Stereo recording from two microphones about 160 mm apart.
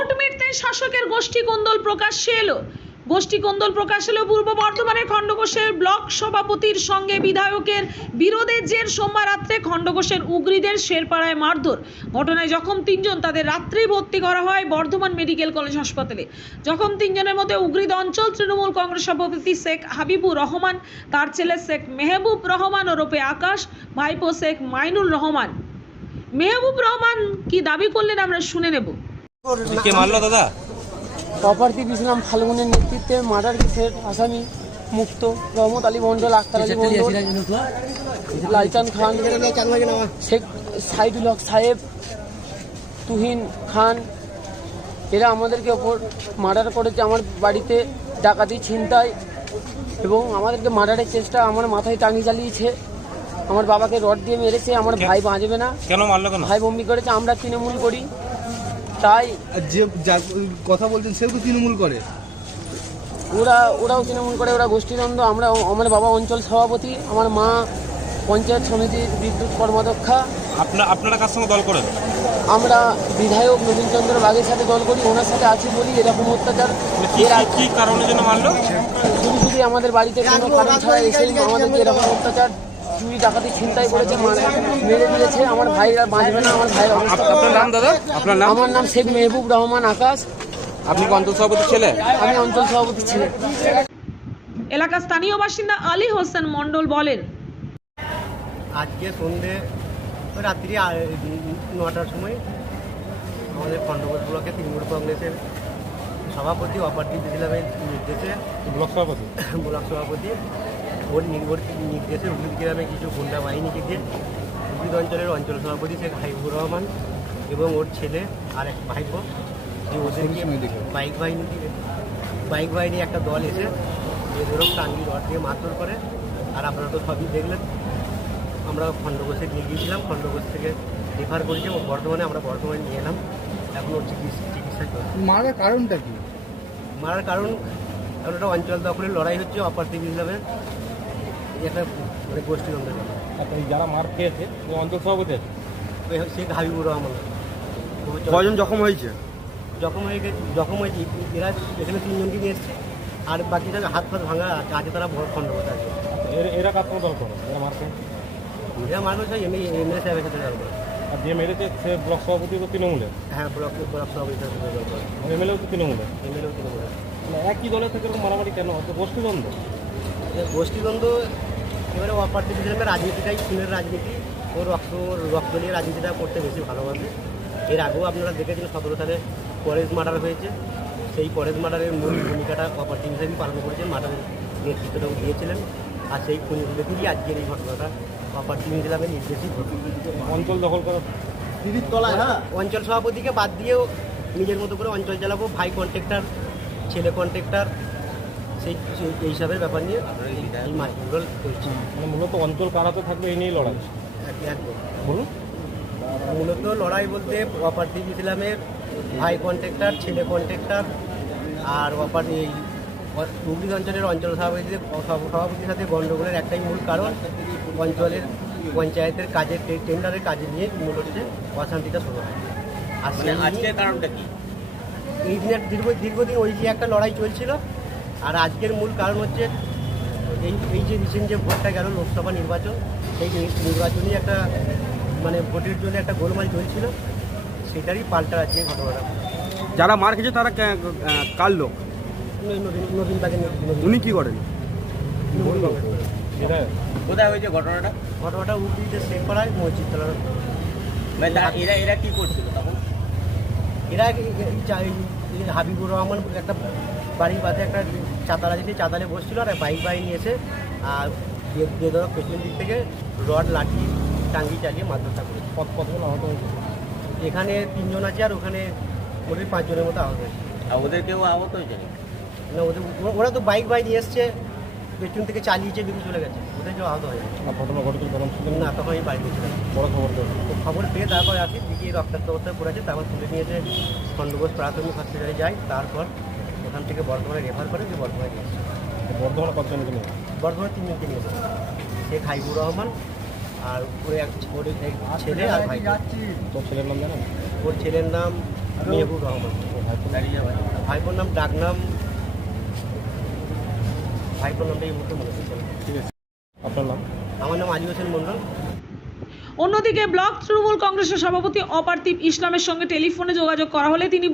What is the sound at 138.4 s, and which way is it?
Speech, 10° right (ahead or behind).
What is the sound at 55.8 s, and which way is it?
A man's voice, 50° right (ahead or behind).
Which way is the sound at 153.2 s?
5° right (ahead or behind).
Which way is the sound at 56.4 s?
10° right (ahead or behind).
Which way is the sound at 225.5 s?
5° right (ahead or behind).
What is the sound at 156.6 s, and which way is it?
Speech, 45° right (ahead or behind).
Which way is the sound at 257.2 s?
10° right (ahead or behind).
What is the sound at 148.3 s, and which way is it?
Speech, 5° right (ahead or behind).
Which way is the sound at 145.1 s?
40° right (ahead or behind).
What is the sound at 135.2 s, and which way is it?
Speech, 65° left (ahead or behind).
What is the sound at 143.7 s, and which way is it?
Speech, 45° right (ahead or behind).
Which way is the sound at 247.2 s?
90° left.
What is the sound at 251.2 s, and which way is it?
A man's voice, 90° left.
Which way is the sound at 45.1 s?
10° right (ahead or behind).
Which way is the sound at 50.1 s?
10° right (ahead or behind).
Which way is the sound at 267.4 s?
10° right (ahead or behind).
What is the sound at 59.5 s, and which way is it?
Speech, 60° right (ahead or behind).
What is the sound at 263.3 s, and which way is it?
Speech, 5° right (ahead or behind).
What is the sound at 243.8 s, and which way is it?
Speech, 15° right (ahead or behind).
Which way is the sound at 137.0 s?
10° right (ahead or behind).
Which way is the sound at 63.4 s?
10° right (ahead or behind).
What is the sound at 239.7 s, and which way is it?
Speech, 10° right (ahead or behind).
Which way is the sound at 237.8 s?
10° right (ahead or behind).